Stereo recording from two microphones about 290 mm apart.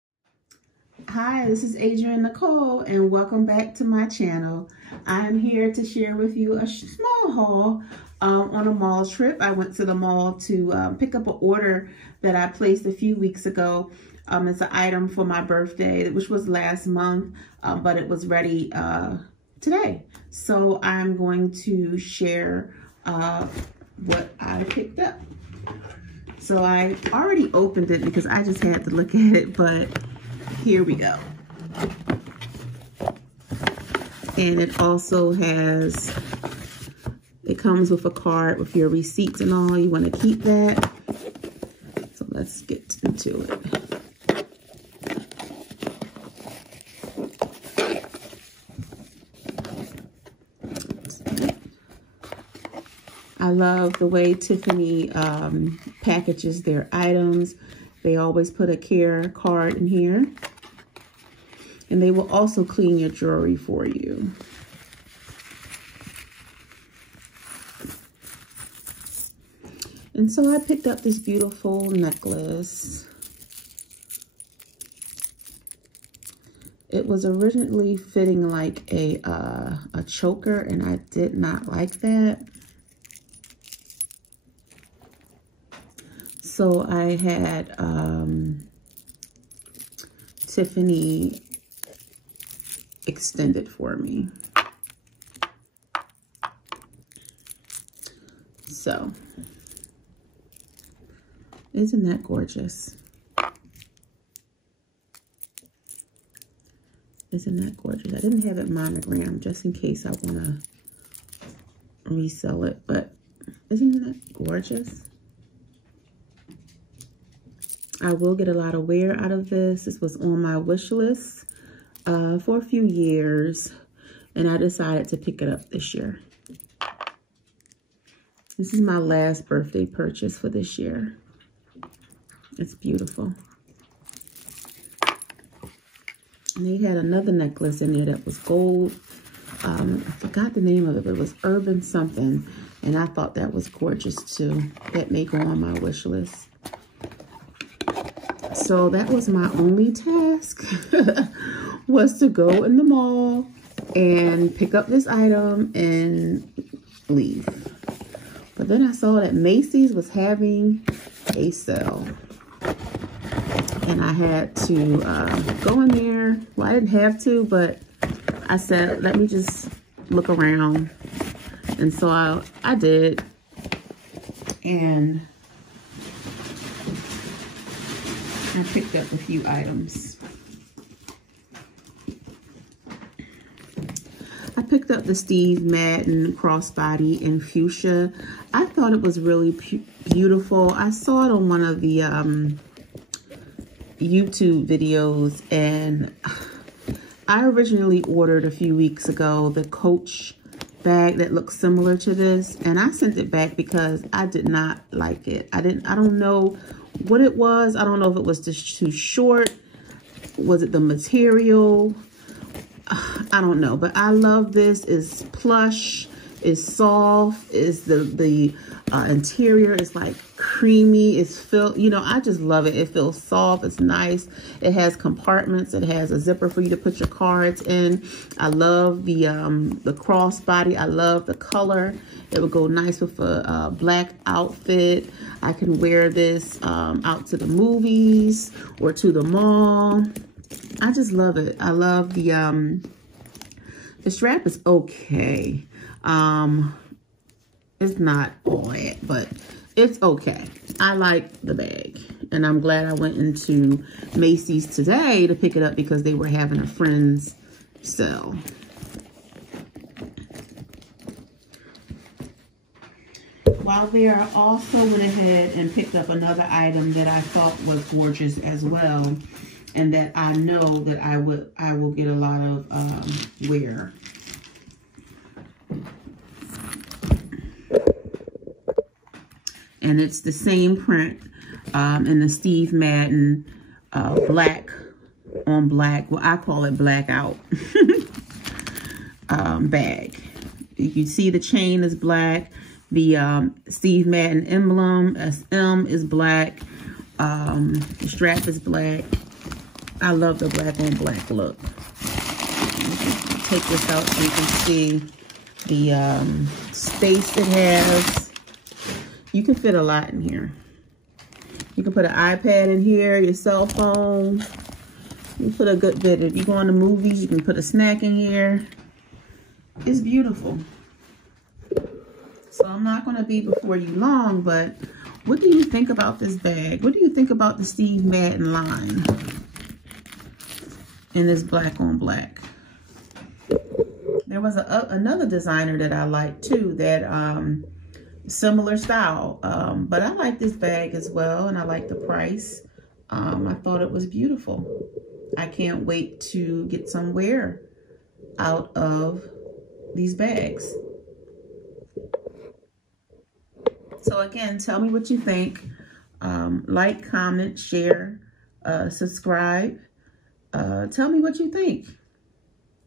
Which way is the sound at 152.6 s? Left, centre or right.
Right.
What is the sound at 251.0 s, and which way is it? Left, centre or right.
Speech, right.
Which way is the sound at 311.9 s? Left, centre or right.
Centre.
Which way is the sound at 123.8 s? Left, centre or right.
Right.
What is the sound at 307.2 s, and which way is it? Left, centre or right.
Speech, centre.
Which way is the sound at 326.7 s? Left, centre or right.
Right.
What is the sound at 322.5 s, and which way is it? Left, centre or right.
Speech, centre.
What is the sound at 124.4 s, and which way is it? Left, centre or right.
Speech, right.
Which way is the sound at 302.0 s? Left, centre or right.
Centre.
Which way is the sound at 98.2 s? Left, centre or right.
Centre.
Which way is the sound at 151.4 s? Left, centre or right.
Right.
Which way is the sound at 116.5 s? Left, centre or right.
Centre.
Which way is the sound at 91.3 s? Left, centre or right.
Centre.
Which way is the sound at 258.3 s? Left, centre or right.
Centre.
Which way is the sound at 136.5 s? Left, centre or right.
Right.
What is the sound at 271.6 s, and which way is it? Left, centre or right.
Speech, right.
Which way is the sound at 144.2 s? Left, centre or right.
Centre.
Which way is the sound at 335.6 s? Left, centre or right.
Right.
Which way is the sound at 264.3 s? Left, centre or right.
Right.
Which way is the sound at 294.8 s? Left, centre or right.
Right.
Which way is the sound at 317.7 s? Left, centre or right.
Right.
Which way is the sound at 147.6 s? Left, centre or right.
Centre.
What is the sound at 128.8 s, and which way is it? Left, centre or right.
Speech, right.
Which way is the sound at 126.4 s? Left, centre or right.
Centre.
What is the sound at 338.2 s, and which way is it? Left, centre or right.
Speech, centre.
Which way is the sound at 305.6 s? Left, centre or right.
Centre.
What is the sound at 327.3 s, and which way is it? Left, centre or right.
Speech, centre.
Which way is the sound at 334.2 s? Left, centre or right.
Right.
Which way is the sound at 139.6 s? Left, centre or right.
Right.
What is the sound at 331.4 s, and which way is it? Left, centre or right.
Speech, right.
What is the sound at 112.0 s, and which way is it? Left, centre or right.
Speech, right.